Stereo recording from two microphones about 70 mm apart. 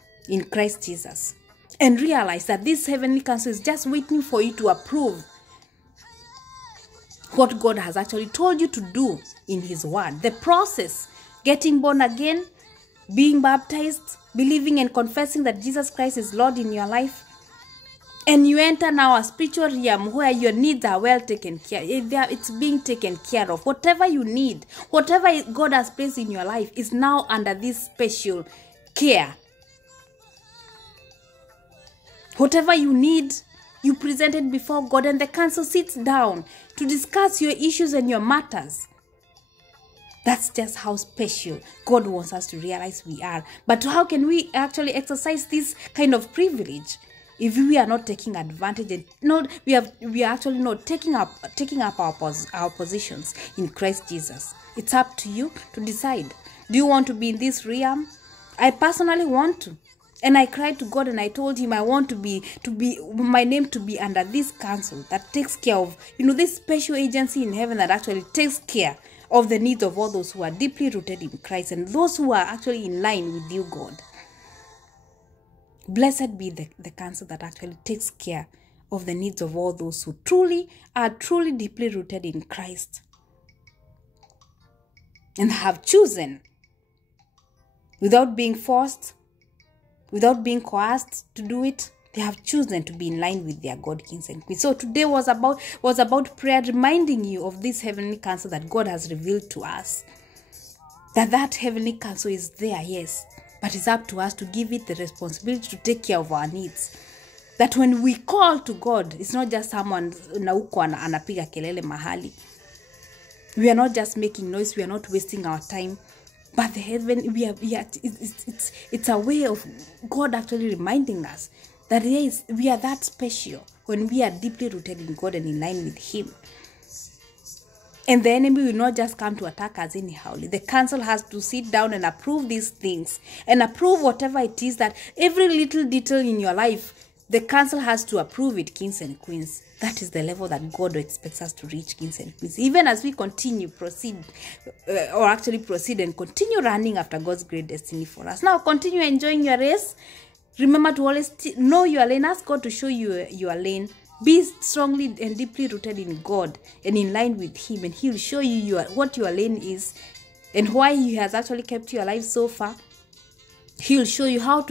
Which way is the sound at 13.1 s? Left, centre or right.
Right.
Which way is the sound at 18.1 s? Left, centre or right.
Right.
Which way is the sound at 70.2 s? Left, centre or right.
Right.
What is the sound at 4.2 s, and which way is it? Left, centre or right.
Speech, right.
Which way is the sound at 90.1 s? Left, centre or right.
Right.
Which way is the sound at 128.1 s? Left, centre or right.
Right.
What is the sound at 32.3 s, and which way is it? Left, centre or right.
A woman's voice, right.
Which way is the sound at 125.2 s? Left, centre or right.
Centre.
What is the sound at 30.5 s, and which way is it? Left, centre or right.
Music, left.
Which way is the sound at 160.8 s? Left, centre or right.
Right.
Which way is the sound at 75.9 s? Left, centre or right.
Right.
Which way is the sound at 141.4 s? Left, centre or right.
Right.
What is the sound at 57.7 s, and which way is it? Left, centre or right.
A woman's voice, centre.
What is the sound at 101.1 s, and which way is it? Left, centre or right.
Speech, right.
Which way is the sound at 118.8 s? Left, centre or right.
Right.